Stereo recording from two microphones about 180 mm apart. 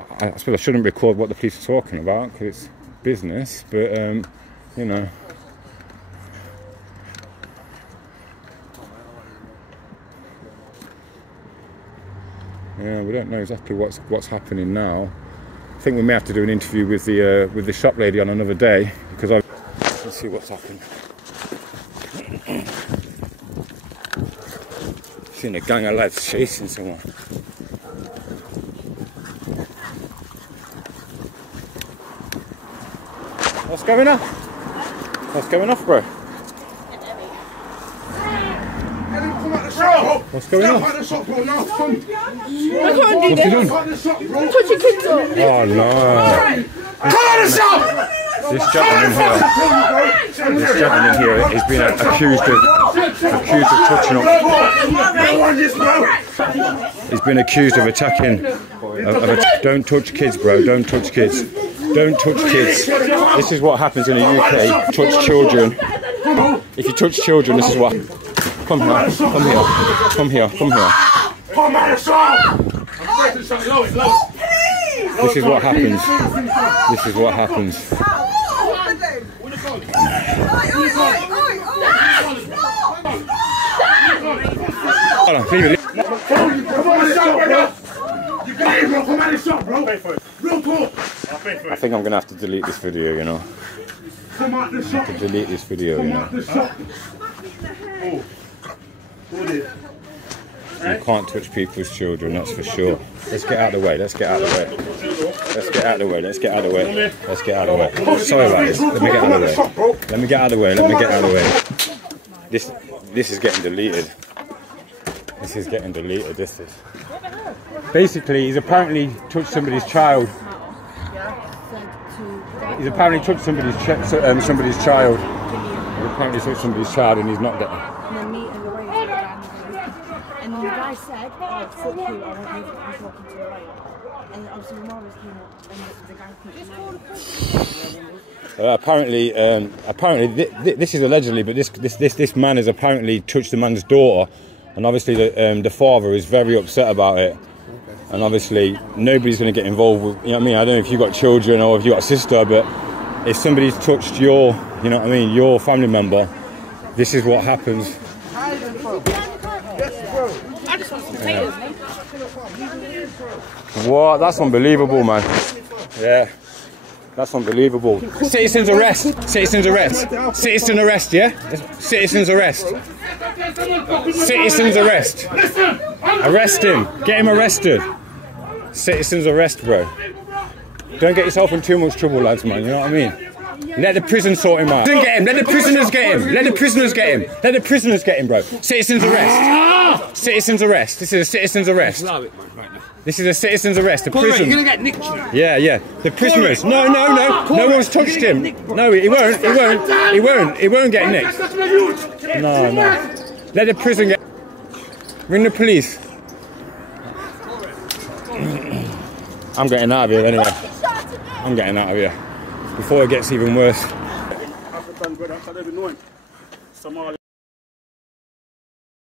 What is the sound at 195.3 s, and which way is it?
Speech, 50° right (ahead or behind).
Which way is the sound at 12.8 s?
60° right (ahead or behind).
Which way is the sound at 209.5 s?
30° right (ahead or behind).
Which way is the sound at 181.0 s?
45° right (ahead or behind).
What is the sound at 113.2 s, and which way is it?
Speech, 90° right.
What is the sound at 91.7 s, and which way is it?
Speech, 25° right (ahead or behind).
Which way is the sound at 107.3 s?
30° right (ahead or behind).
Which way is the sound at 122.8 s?
10° left (ahead or behind).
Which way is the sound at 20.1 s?
50° right (ahead or behind).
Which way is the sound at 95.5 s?
25° right (ahead or behind).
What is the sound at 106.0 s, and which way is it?
Speech, 40° right (ahead or behind).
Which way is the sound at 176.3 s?
55° right (ahead or behind).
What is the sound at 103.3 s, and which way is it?
Speech, 75° right (ahead or behind).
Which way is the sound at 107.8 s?
55° right (ahead or behind).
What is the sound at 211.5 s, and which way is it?
Speech, 40° right (ahead or behind).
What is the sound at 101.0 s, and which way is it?
Speech, 40° right (ahead or behind).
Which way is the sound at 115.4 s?
40° right (ahead or behind).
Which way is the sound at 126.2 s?
20° left (ahead or behind).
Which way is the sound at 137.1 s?
25° right (ahead or behind).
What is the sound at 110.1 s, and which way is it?
Speech, 55° right (ahead or behind).